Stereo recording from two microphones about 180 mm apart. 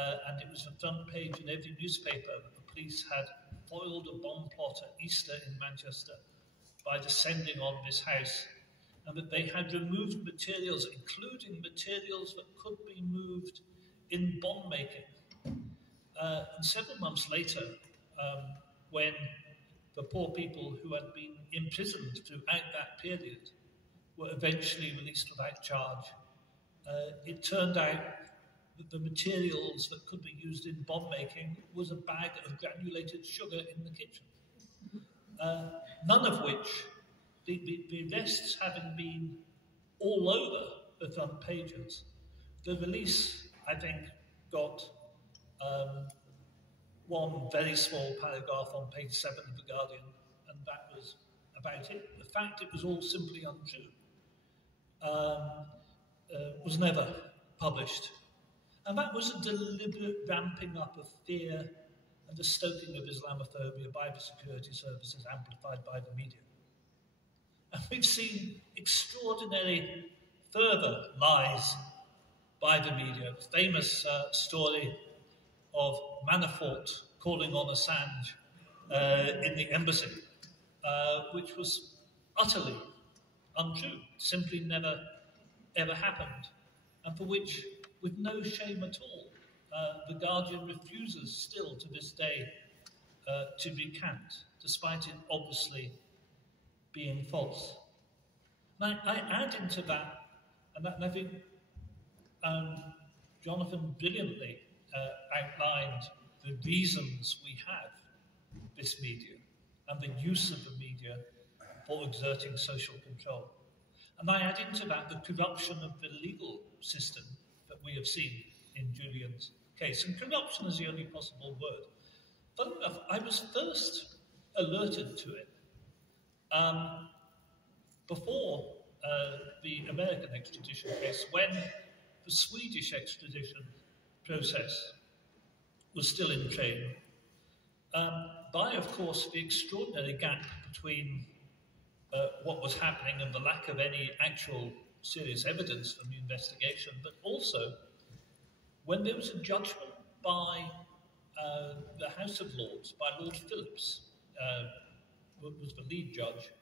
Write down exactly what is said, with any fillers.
uh, and it was a front page in every newspaper that the police had foiled a bomb plot at Easter in Manchester by descending on this house, and that they had removed materials, including materials that could be moved in bomb making. Uh, and several months later, um, when the poor people who had been imprisoned throughout that period were eventually released without charge, uh, it turned out that the materials that could be used in bomb making was a bag of granulated sugar in the kitchen. Uh, none of which, the, the, the arrests having been all over the front pages, the release, I think, got um, one very small paragraph on page seven of The Guardian, and that was about it. The fact it was all simply untrue um, uh, was never published. And that was a deliberate ramping up of fear and a stoking of Islamophobia by the security services, amplified by the media. And we've seen extraordinary further lies by the media. The famous uh, story of Manafort calling on Assange uh, in the embassy, uh, which was utterly untrue, simply never, ever happened, and for which, with no shame at all, uh, The Guardian refuses still to this day uh, to recant, despite it obviously being false. Now, I add into that, and, that, and I think um, Jonathan brilliantly uh, outlined the reasons we have this media and the use of the media for exerting social control. And I add into that the corruption of the legal system that we have seen in Julian's case. And corruption is the only possible word. Funny enough, I was first alerted to it um, before uh, the American extradition case, when the Swedish extradition process was still in train, um, by, of course, the extraordinary gap between uh, what was happening and the lack of any actual serious evidence from the investigation, but also when there was a judgment by uh, the House of Lords, by Lord Phillips, uh, who was the lead judge,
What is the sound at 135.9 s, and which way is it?
A man's voice, 35° right (ahead or behind).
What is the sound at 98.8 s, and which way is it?
A man's voice, 35° right (ahead or behind).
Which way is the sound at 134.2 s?
35° right (ahead or behind).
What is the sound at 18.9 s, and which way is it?
A man's voice, 35° right (ahead or behind).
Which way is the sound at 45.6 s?
35° right (ahead or behind).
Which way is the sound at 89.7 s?
35° right (ahead or behind).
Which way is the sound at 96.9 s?
35° right (ahead or behind).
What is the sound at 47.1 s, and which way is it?
A man's voice, 35° right (ahead or behind).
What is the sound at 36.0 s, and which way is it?
A man's voice, 35° right (ahead or behind).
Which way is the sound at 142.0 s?
35° right (ahead or behind).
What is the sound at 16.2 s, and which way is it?
A man's voice, 35° right (ahead or behind).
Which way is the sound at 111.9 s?
35° right (ahead or behind).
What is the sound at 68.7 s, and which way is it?
A man's voice, 35° right (ahead or behind).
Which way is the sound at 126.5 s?
35° right (ahead or behind).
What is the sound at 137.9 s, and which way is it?
A man's voice, 35° right (ahead or behind).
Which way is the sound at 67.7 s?
35° right (ahead or behind).